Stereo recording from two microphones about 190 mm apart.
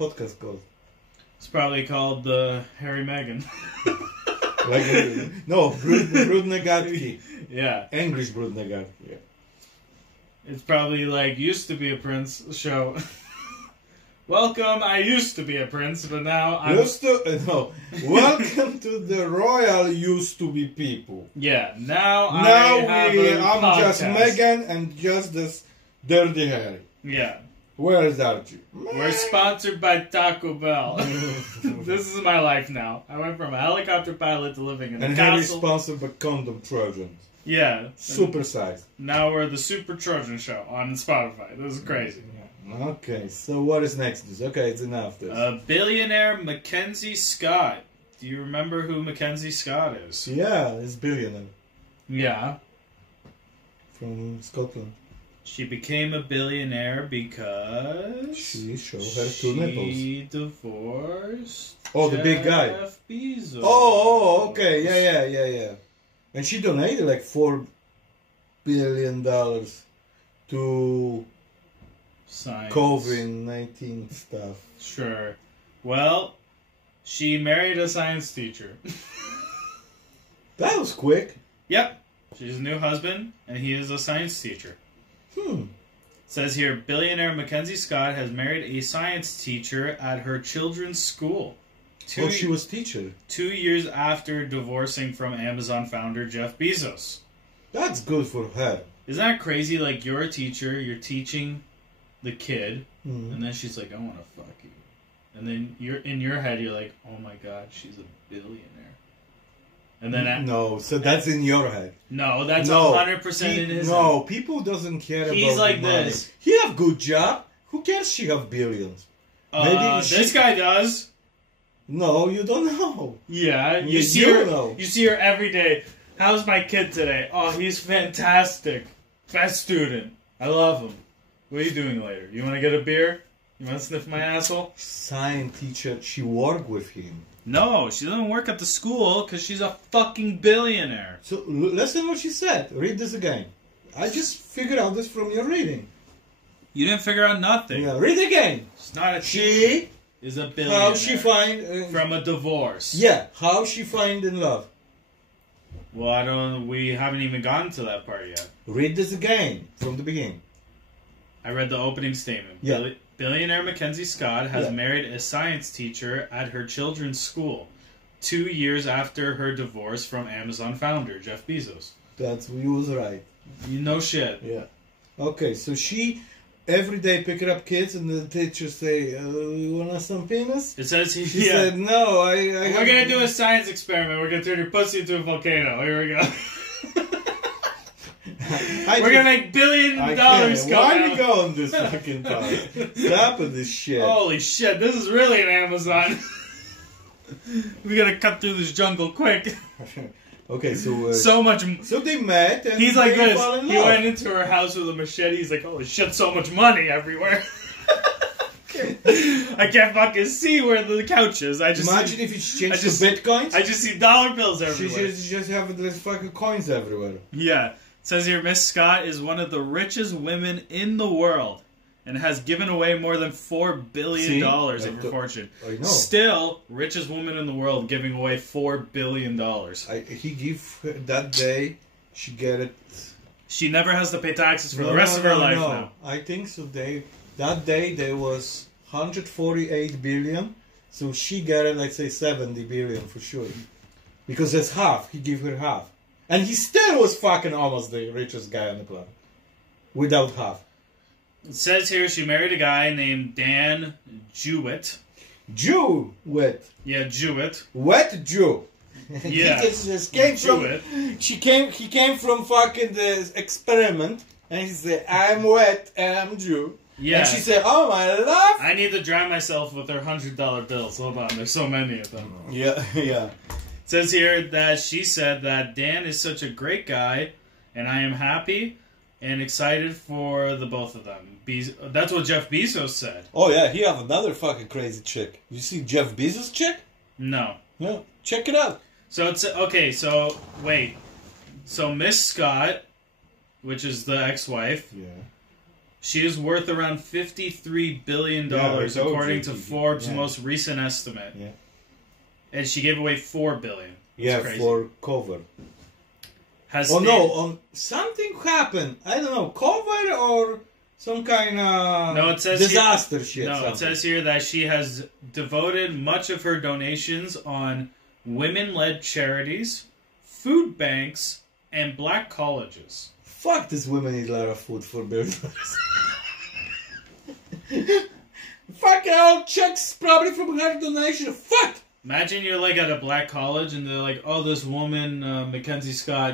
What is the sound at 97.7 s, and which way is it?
Speech, 45° right (ahead or behind).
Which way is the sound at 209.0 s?
60° right (ahead or behind).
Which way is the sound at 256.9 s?
65° right (ahead or behind).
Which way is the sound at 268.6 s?
60° right (ahead or behind).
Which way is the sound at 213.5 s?
60° right (ahead or behind).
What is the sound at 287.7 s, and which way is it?
Speech, 35° right (ahead or behind).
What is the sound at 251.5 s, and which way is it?
Speech, 60° right (ahead or behind).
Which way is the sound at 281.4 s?
60° right (ahead or behind).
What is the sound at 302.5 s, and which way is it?
Speech, 65° right (ahead or behind).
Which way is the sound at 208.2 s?
65° right (ahead or behind).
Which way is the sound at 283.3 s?
35° right (ahead or behind).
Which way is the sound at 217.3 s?
65° right (ahead or behind).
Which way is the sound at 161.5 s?
60° right (ahead or behind).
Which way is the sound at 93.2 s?
65° right (ahead or behind).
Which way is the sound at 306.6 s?
60° right (ahead or behind).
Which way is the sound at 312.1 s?
60° right (ahead or behind).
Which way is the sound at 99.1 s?
65° right (ahead or behind).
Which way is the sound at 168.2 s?
60° right (ahead or behind).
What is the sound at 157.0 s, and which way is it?
Speech, 60° right (ahead or behind).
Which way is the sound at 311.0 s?
40° right (ahead or behind).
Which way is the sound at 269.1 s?
60° right (ahead or behind).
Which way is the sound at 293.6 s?
65° right (ahead or behind).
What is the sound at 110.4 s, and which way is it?
Speech, 45° right (ahead or behind).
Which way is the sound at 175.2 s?
45° right (ahead or behind).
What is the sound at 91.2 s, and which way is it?
Speech, 65° right (ahead or behind).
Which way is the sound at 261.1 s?
25° right (ahead or behind).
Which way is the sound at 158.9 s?
45° right (ahead or behind).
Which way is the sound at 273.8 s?
60° right (ahead or behind).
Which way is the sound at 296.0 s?
60° right (ahead or behind).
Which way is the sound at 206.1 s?
60° right (ahead or behind).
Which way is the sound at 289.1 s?
60° right (ahead or behind).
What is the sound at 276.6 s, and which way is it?
Speech, 60° right (ahead or behind).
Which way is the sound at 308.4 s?
40° right (ahead or behind).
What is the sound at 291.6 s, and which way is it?
Speech, 60° right (ahead or behind).